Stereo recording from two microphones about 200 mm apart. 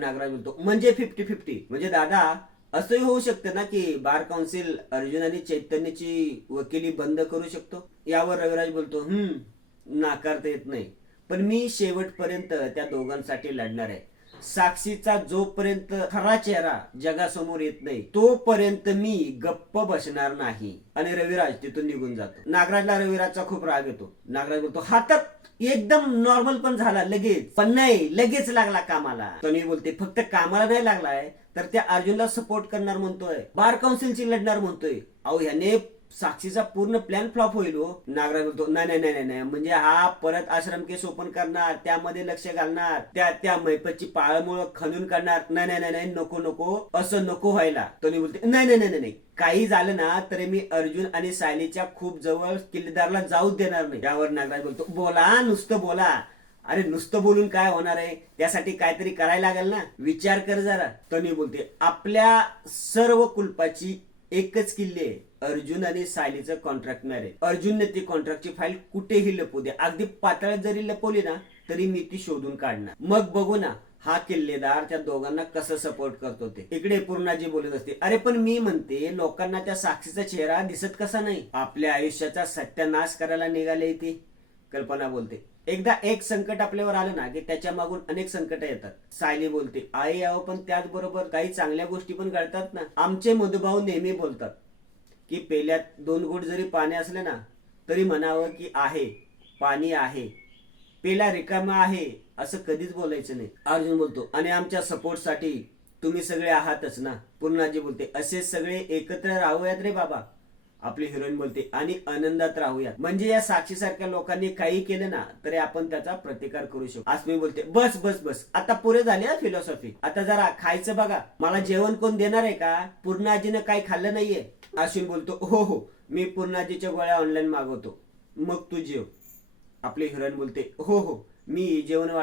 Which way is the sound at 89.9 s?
45° right (ahead or behind).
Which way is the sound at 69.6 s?
50° right (ahead or behind).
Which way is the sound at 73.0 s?
45° right (ahead or behind).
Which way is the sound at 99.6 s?
50° right (ahead or behind).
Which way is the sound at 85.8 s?
50° right (ahead or behind).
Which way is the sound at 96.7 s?
50° right (ahead or behind).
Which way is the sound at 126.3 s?
45° right (ahead or behind).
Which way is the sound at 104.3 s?
50° right (ahead or behind).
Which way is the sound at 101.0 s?
50° right (ahead or behind).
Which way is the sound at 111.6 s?
50° right (ahead or behind).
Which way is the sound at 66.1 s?
50° right (ahead or behind).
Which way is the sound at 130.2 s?
50° right (ahead or behind).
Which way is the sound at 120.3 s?
50° right (ahead or behind).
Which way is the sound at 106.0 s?
50° right (ahead or behind).